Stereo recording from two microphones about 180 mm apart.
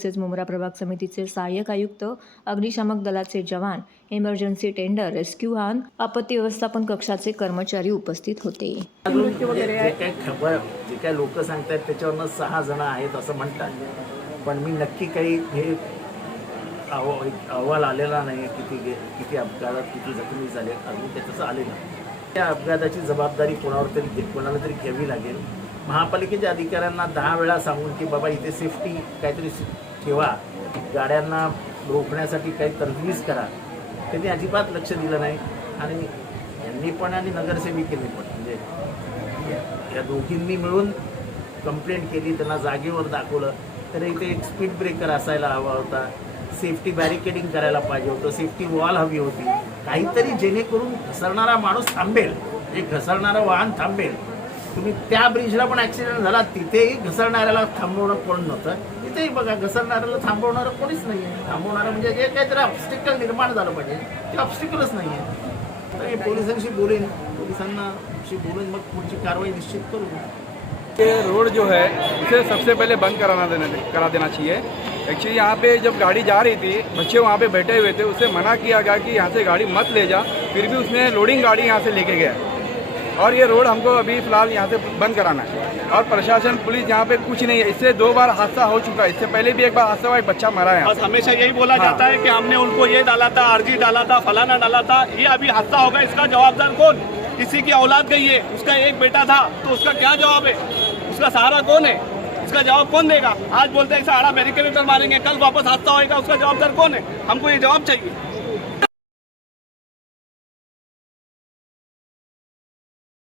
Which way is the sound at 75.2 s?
25° left (ahead or behind).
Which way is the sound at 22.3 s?
5° left (ahead or behind).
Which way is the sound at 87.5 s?
25° left (ahead or behind).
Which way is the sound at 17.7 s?
5° left (ahead or behind).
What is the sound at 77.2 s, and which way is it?
Speech, 20° left (ahead or behind).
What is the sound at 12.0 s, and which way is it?
Speech, 5° left (ahead or behind).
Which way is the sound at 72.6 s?
25° left (ahead or behind).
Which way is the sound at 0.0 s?
10° left (ahead or behind).